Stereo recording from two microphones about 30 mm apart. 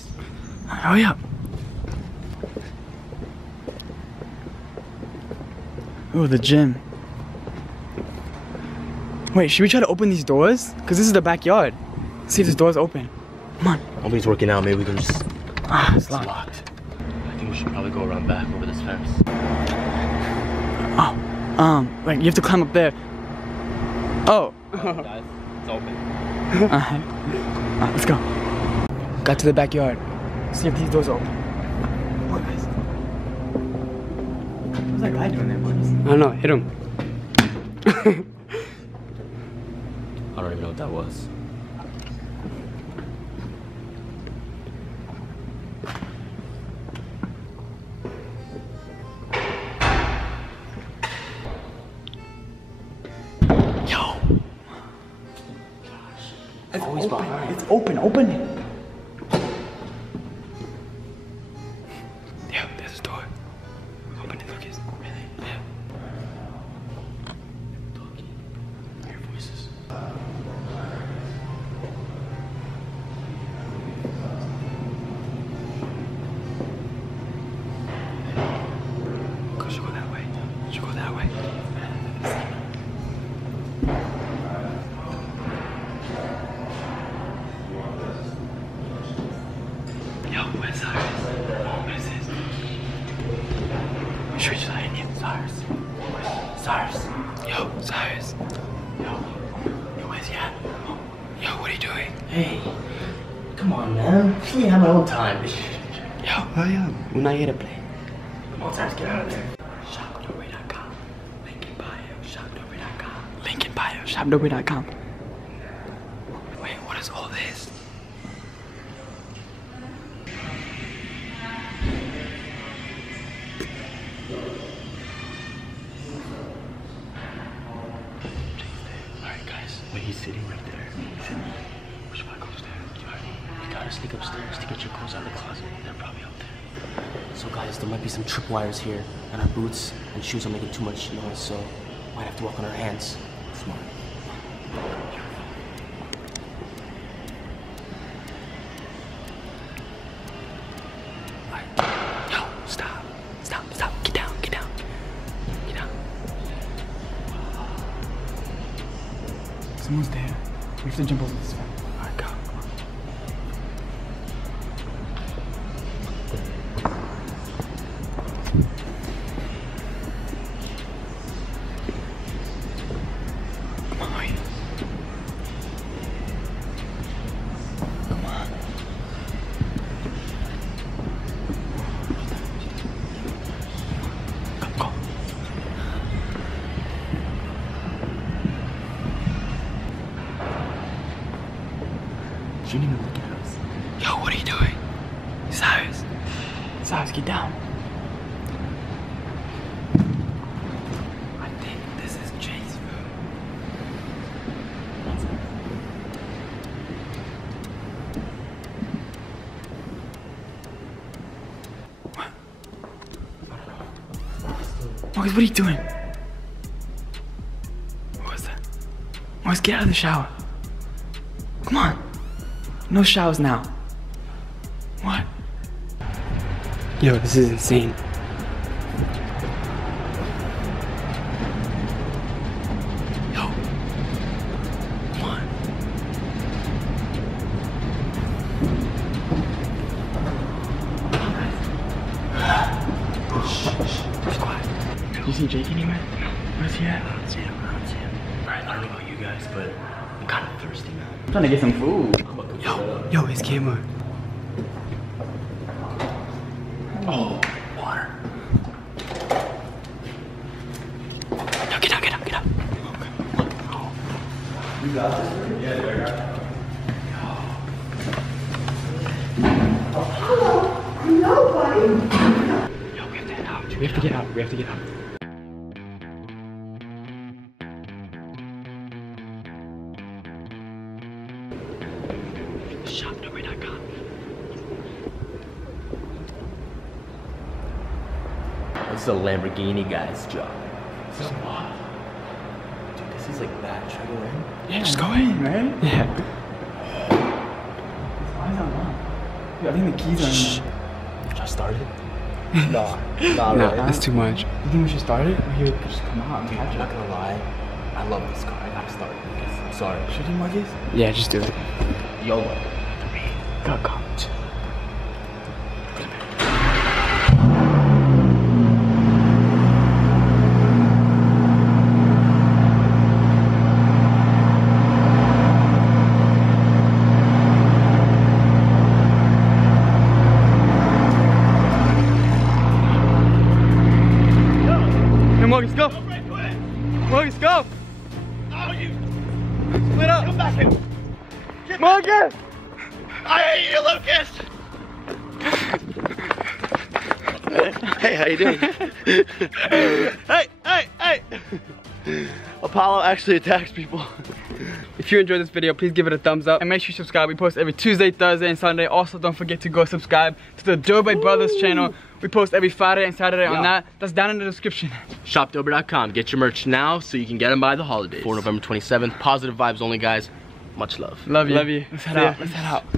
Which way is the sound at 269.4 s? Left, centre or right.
Centre.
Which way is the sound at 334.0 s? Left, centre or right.
Centre.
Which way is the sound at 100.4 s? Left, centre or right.
Centre.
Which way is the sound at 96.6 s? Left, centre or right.
Centre.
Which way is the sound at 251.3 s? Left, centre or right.
Centre.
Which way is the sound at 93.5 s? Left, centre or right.
Centre.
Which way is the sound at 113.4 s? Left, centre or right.
Centre.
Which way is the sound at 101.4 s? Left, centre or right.
Centre.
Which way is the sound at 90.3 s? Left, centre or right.
Centre.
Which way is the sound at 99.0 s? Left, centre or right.
Centre.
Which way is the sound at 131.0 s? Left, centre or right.
Centre.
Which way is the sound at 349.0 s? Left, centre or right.
Left.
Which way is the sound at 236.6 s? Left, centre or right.
Centre.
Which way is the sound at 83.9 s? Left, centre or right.
Centre.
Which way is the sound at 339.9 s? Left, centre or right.
Left.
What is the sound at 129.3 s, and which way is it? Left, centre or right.
Whispering, centre.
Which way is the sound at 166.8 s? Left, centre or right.
Left.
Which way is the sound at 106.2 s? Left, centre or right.
Centre.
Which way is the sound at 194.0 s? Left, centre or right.
Centre.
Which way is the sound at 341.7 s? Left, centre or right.
Right.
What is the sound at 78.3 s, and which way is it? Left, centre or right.
Music, centre.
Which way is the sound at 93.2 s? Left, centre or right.
Centre.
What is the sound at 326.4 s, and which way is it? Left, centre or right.
Vehicle, centre.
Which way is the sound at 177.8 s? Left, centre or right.
Centre.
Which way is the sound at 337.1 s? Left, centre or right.
Left.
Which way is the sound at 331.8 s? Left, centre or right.
Left.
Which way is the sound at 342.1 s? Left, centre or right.
Right.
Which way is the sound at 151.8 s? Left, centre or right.
Centre.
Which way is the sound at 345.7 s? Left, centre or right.
Centre.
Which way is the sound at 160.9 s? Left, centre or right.
Centre.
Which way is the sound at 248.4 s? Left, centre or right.
Centre.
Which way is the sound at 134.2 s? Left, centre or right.
Centre.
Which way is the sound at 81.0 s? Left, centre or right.
Centre.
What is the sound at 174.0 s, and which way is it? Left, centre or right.
Music, centre.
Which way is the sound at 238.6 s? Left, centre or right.
Centre.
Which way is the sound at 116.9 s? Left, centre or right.
Centre.